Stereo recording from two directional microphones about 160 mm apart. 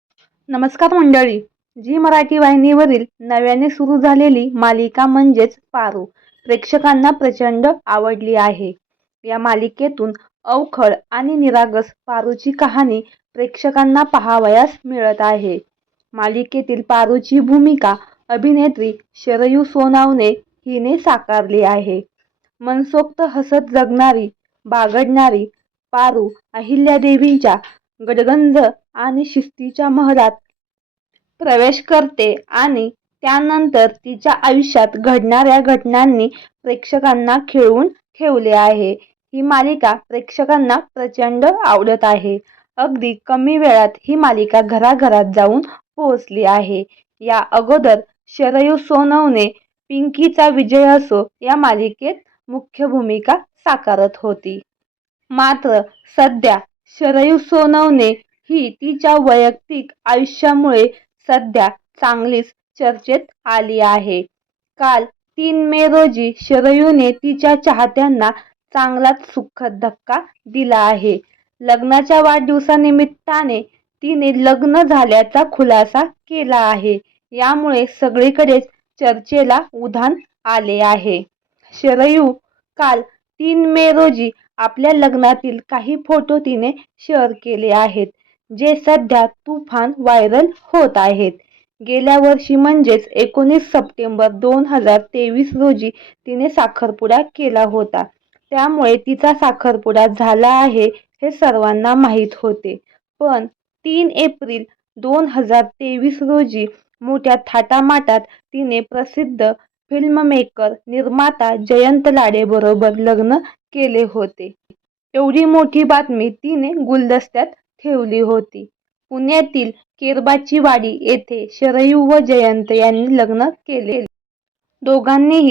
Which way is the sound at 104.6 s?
30° right (ahead or behind).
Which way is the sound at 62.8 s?
30° right (ahead or behind).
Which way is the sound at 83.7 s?
30° right (ahead or behind).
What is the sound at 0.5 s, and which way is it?
Speech, 15° right (ahead or behind).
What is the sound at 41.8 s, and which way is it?
A woman's voice, 25° right (ahead or behind).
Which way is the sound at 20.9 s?
30° right (ahead or behind).